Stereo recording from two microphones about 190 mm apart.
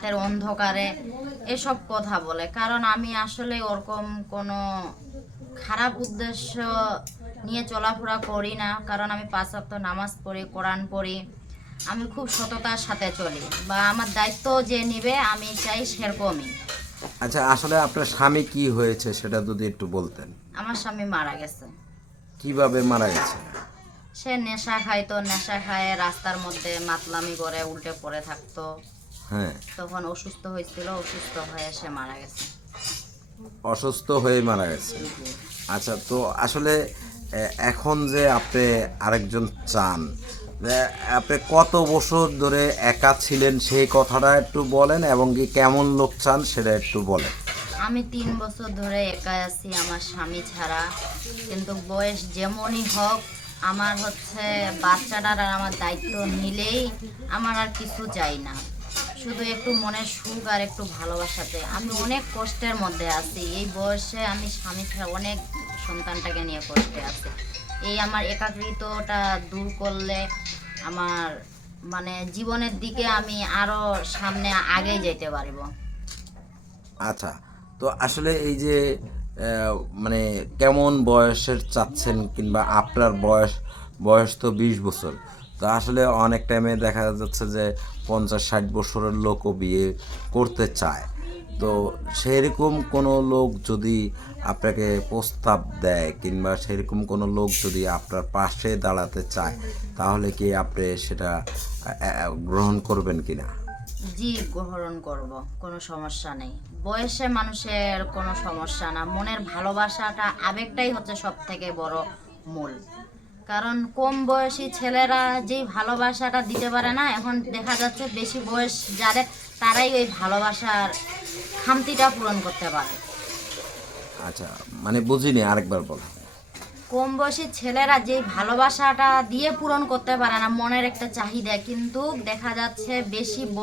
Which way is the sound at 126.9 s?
Centre (ahead or behind).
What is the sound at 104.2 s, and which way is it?
Speech, centre (ahead or behind).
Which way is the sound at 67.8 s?
Centre (ahead or behind).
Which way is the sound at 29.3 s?
20° right (ahead or behind).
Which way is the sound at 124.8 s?
25° right (ahead or behind).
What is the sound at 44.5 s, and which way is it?
Speech, 20° right (ahead or behind).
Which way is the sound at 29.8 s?
Centre (ahead or behind).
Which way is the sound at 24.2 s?
Centre (ahead or behind).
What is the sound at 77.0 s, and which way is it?
Speech, 20° right (ahead or behind).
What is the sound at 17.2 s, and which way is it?
Speech, 20° right (ahead or behind).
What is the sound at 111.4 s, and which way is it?
A woman's voice, centre (ahead or behind).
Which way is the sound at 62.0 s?
Centre (ahead or behind).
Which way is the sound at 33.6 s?
20° right (ahead or behind).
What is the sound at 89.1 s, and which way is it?
Speech, 20° right (ahead or behind).